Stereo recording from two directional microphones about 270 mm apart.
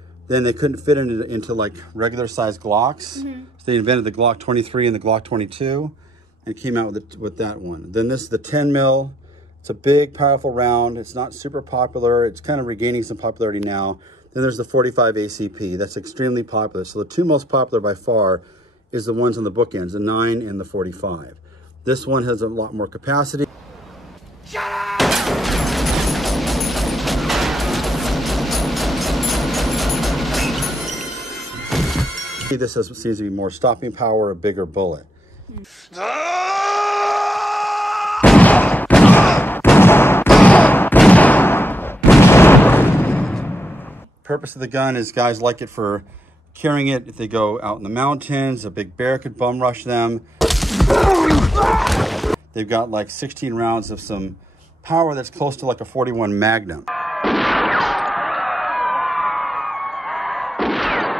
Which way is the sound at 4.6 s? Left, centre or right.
Right.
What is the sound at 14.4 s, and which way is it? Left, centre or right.
Speech, right.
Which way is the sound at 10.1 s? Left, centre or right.
Centre.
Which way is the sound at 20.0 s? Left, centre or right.
Right.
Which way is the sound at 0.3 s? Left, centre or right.
Centre.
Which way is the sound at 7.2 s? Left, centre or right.
Right.